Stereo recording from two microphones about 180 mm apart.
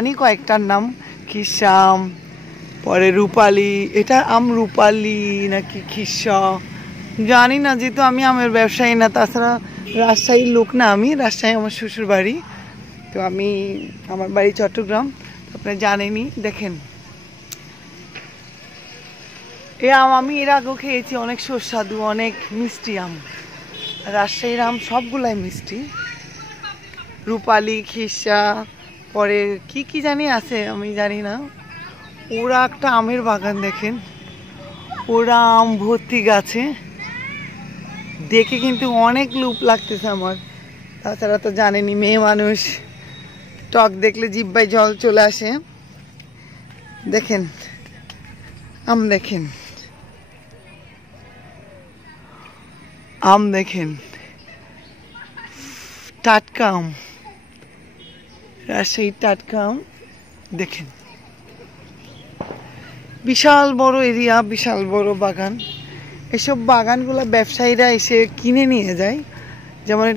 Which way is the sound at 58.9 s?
35° left (ahead or behind).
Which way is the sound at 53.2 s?
5° left (ahead or behind).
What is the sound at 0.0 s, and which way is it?
A woman's voice, 20° left (ahead or behind).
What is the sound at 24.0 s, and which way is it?
Speech, 5° right (ahead or behind).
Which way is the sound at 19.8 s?
5° right (ahead or behind).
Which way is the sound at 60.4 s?
5° left (ahead or behind).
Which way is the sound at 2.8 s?
Centre (ahead or behind).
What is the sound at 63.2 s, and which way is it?
Speech, centre (ahead or behind).